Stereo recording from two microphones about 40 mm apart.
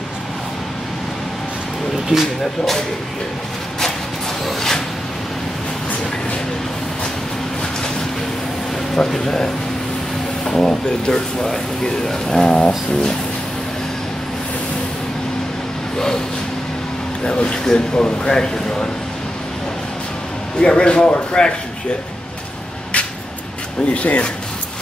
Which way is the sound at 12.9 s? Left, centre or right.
Centre.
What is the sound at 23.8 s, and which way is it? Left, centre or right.
Speech, left.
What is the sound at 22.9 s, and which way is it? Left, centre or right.
Vehicle, left.